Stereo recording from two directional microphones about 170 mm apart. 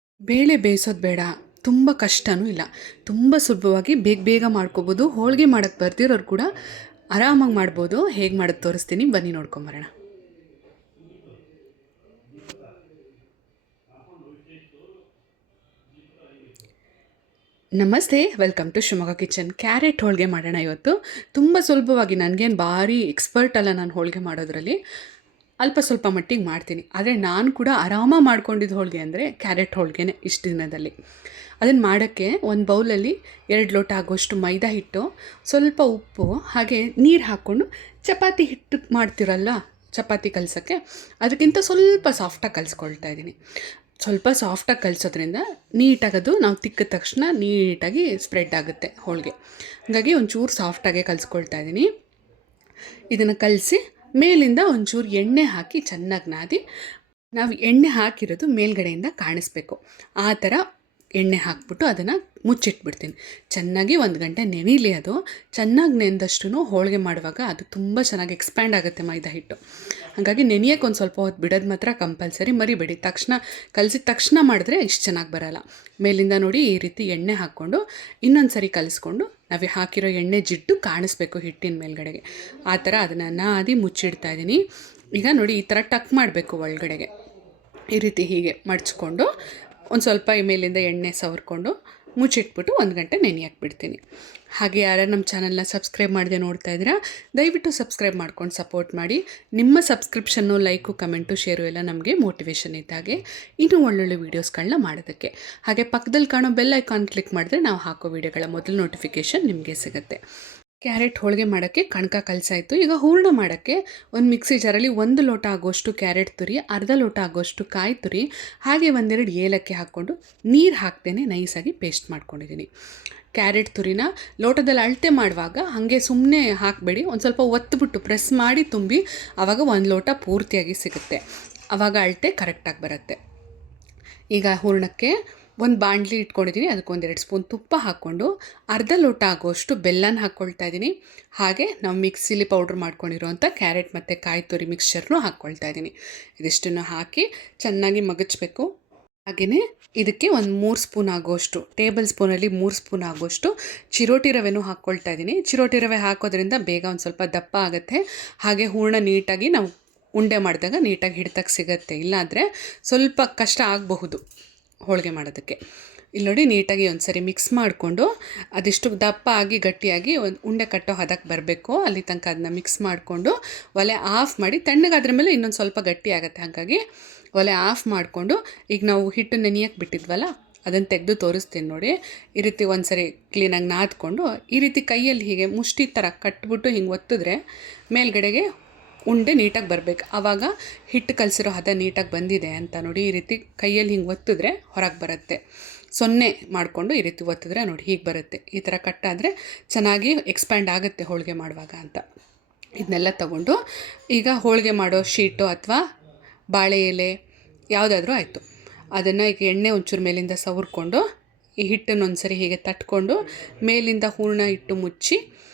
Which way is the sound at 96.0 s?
30° right (ahead or behind).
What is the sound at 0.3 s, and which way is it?
Speech, 35° right (ahead or behind).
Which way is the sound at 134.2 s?
25° right (ahead or behind).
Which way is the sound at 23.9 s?
30° right (ahead or behind).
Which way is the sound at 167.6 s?
35° right (ahead or behind).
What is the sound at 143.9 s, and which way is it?
Speech, 30° right (ahead or behind).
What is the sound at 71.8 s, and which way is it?
Speech, 30° right (ahead or behind).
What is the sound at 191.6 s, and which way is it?
Speech, 25° right (ahead or behind).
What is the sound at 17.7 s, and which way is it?
Speech, 30° right (ahead or behind).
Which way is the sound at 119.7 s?
25° right (ahead or behind).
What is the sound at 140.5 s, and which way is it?
Speech, 20° right (ahead or behind).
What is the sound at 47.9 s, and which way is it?
Speech, 30° right (ahead or behind).